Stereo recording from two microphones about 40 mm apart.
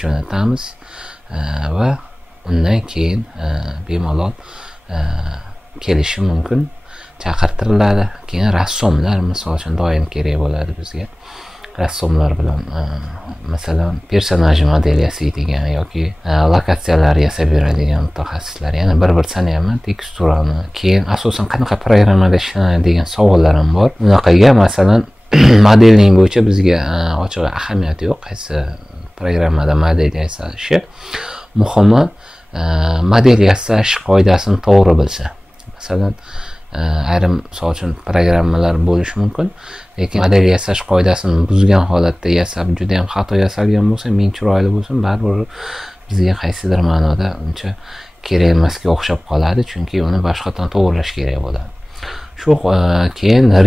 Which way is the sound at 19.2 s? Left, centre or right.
Centre.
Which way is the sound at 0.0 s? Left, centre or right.
Centre.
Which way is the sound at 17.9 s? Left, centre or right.
Centre.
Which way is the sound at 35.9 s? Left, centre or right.
Centre.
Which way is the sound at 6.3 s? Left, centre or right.
Centre.